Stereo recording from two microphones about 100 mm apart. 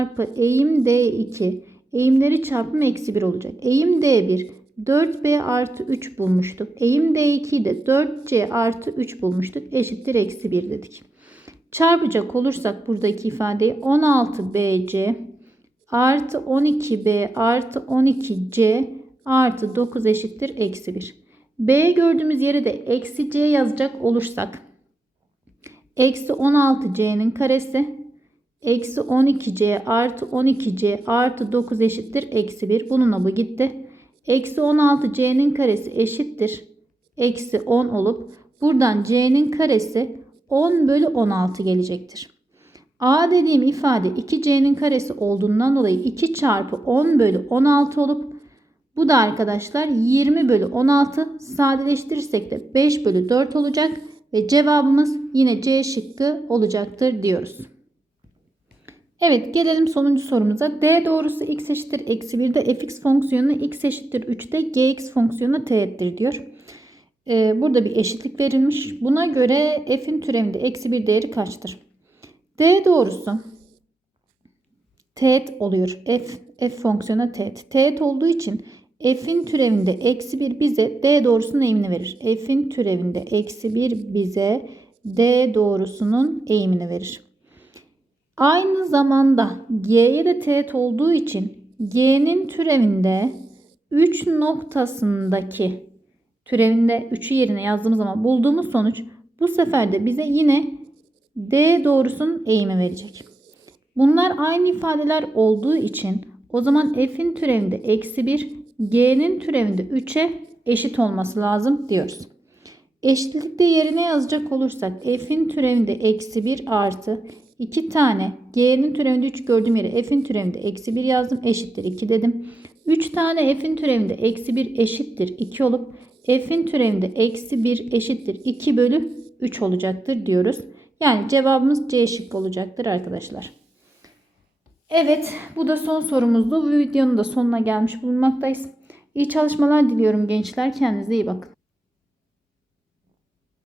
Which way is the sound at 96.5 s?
15° right (ahead or behind).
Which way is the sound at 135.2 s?
20° right (ahead or behind).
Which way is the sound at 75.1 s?
35° right (ahead or behind).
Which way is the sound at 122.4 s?
15° right (ahead or behind).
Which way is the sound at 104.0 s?
20° right (ahead or behind).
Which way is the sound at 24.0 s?
20° right (ahead or behind).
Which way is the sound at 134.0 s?
40° right (ahead or behind).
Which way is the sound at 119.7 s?
30° right (ahead or behind).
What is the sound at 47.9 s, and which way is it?
A woman's voice, 25° right (ahead or behind).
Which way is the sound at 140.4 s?
Centre (ahead or behind).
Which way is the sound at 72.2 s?
30° right (ahead or behind).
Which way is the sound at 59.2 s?
35° right (ahead or behind).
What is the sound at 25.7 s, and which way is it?
A woman's voice, 30° right (ahead or behind).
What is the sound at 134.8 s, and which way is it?
A woman's voice, 45° right (ahead or behind).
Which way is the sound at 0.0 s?
30° right (ahead or behind).